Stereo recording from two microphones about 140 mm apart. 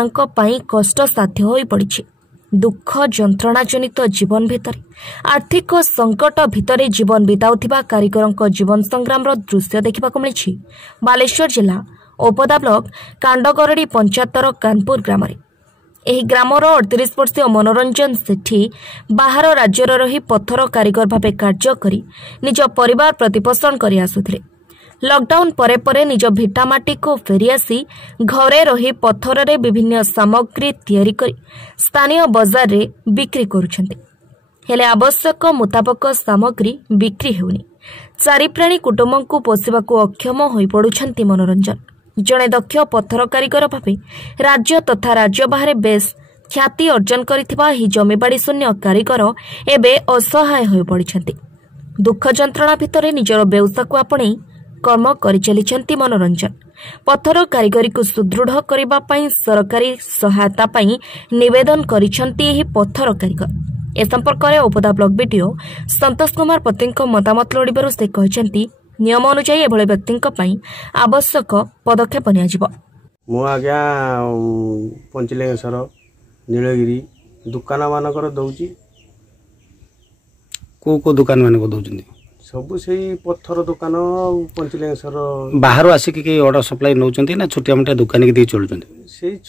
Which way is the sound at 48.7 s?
50° right (ahead or behind).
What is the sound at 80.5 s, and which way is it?
Speech, 10° left (ahead or behind).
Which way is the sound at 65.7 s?
40° right (ahead or behind).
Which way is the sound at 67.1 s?
35° right (ahead or behind).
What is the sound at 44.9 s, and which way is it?
Speech, 45° right (ahead or behind).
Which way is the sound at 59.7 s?
50° right (ahead or behind).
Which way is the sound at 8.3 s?
30° right (ahead or behind).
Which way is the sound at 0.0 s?
35° right (ahead or behind).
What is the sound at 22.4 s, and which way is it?
A woman's voice, 35° right (ahead or behind).